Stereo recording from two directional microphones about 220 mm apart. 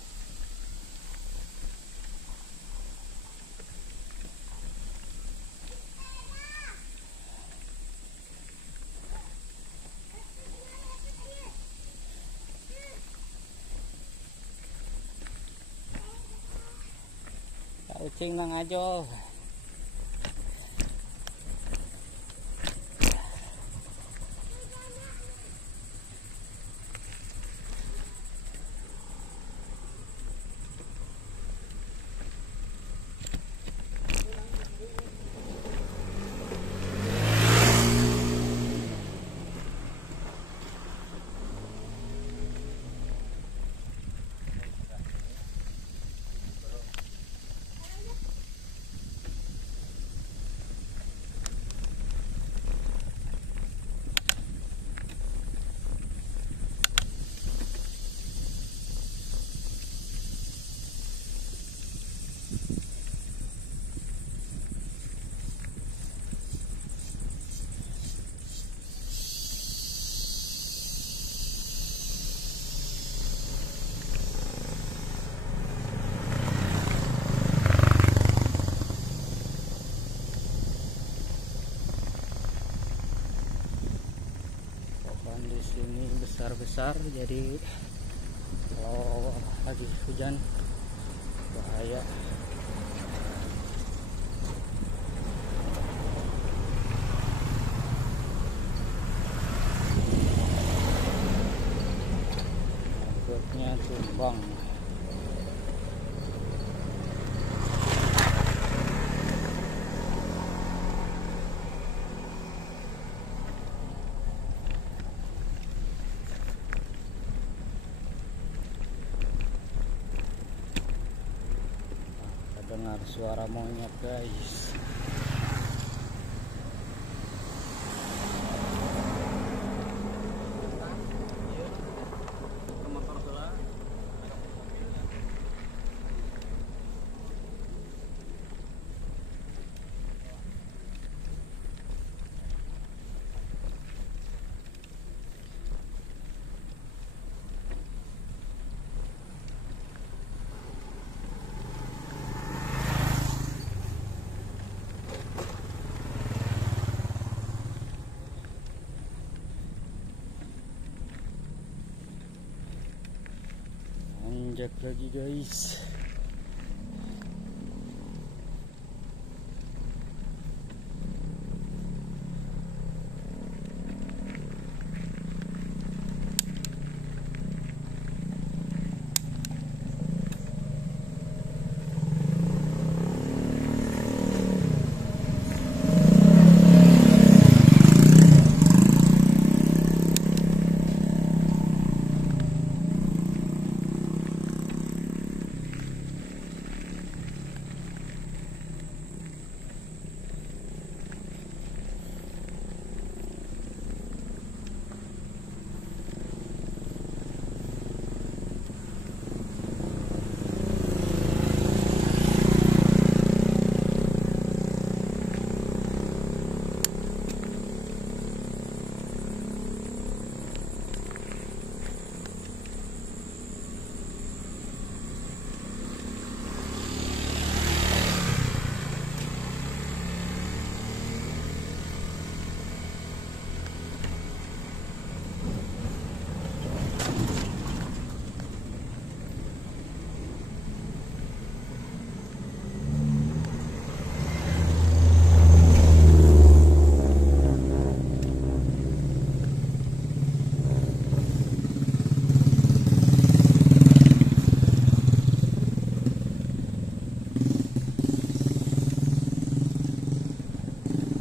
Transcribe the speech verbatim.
Kucing nang aja. Sini besar-besar, jadi kalau lagi hujan bahaya. Mangrove-nya tumbang. Dengar suara monyet, guys. Nanjak lagi, guys.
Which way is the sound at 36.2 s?
10° left (ahead or behind).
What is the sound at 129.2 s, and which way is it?
Vehicle, centre (ahead or behind).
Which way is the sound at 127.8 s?
20° right (ahead or behind).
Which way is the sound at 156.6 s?
15° right (ahead or behind).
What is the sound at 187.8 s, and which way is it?
Vehicle, 10° right (ahead or behind).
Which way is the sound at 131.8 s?
15° left (ahead or behind).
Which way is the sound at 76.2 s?
5° left (ahead or behind).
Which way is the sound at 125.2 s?
10° right (ahead or behind).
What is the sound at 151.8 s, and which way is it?
Vehicle, 15° left (ahead or behind).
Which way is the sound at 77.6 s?
5° right (ahead or behind).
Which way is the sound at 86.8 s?
25° left (ahead or behind).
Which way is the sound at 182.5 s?
15° left (ahead or behind).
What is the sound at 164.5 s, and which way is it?
Speech, 20° left (ahead or behind).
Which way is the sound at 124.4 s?
30° left (ahead or behind).